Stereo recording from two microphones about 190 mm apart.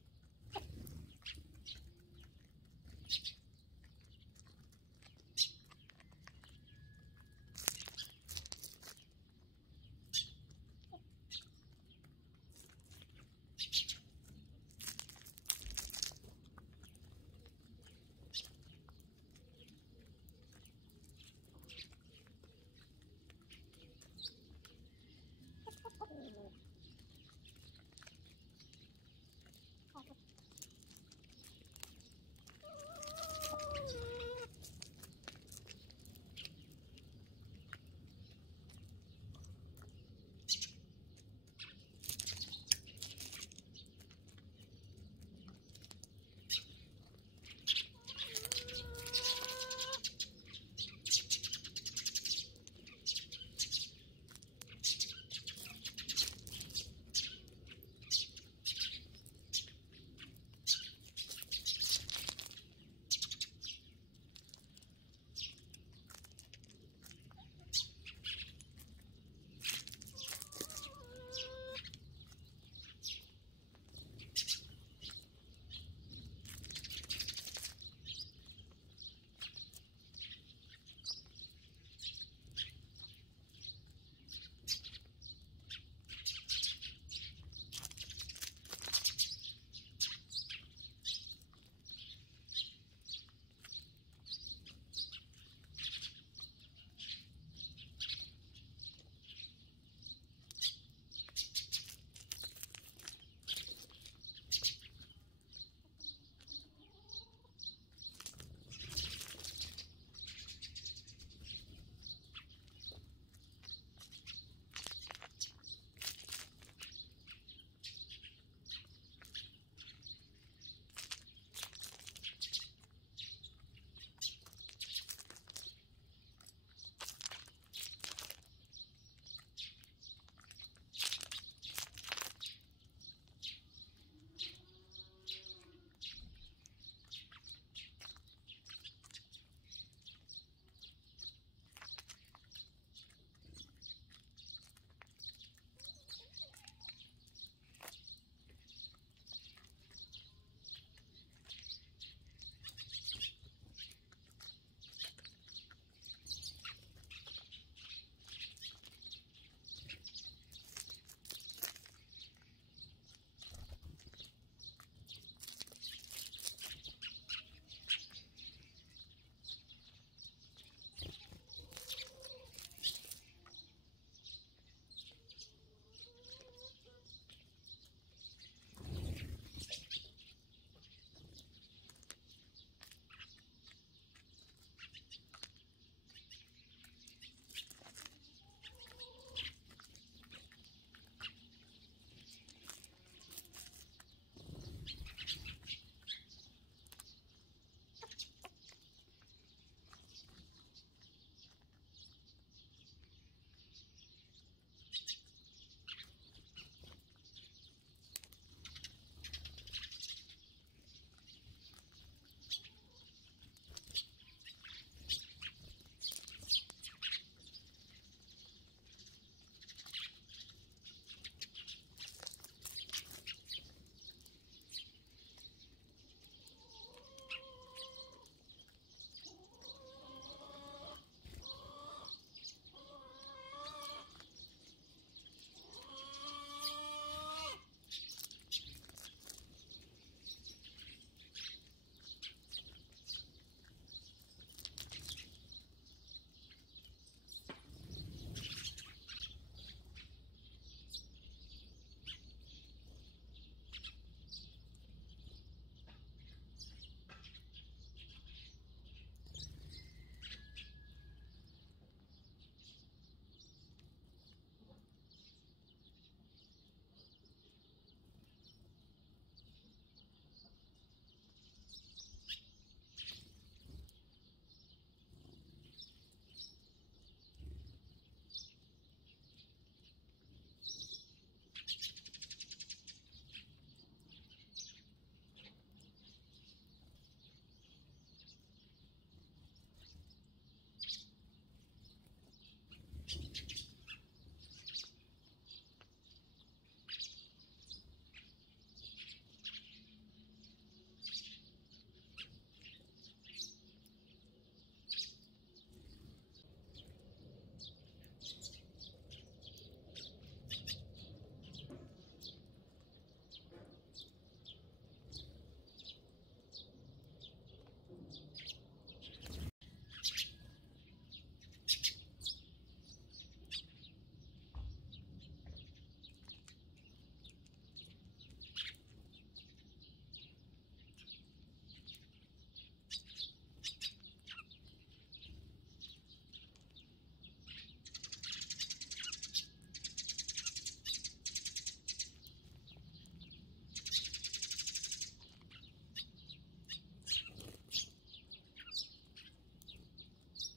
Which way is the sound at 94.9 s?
25° right (ahead or behind).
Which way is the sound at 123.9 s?
10° left (ahead or behind).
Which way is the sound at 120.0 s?
10° left (ahead or behind).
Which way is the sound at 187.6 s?
15° right (ahead or behind).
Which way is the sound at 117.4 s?
10° left (ahead or behind).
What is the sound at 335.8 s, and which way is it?
Bird, 15° left (ahead or behind).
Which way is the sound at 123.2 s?
Centre (ahead or behind).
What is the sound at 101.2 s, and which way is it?
Tearing, 10° right (ahead or behind).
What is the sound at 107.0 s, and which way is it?
Chicken, 15° left (ahead or behind).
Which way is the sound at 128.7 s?
15° left (ahead or behind).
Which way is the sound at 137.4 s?
15° left (ahead or behind).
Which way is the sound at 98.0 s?
25° right (ahead or behind).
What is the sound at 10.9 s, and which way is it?
Chicken, 50° left (ahead or behind).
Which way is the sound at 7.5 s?
15° right (ahead or behind).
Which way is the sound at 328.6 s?
5° right (ahead or behind).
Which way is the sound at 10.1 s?
35° right (ahead or behind).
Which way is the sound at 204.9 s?
10° right (ahead or behind).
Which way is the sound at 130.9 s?
Centre (ahead or behind).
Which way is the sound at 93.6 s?
10° right (ahead or behind).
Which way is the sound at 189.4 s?
30° left (ahead or behind).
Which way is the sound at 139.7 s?
10° left (ahead or behind).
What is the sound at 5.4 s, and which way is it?
Bird, 35° right (ahead or behind).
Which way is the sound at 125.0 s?
15° left (ahead or behind).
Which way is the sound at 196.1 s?
25° right (ahead or behind).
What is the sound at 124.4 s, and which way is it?
Bird, centre (ahead or behind).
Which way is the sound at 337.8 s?
10° right (ahead or behind).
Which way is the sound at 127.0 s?
5° right (ahead or behind).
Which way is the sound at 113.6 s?
15° left (ahead or behind).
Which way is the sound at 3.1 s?
25° right (ahead or behind).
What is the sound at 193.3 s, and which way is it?
Music, 10° right (ahead or behind).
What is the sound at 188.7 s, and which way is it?
Bird, 15° left (ahead or behind).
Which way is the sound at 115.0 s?
5° right (ahead or behind).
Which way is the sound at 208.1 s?
Centre (ahead or behind).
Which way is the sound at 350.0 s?
15° left (ahead or behind).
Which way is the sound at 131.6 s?
Centre (ahead or behind).